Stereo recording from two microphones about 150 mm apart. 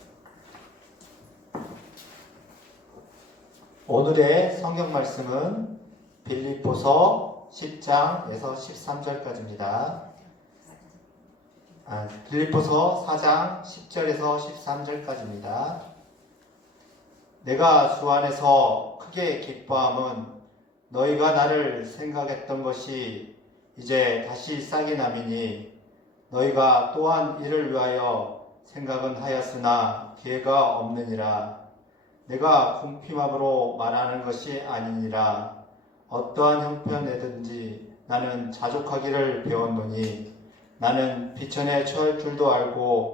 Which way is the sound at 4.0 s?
25° right (ahead or behind).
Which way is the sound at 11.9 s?
25° right (ahead or behind).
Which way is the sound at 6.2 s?
25° right (ahead or behind).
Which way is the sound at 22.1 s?
25° right (ahead or behind).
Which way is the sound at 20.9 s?
25° right (ahead or behind).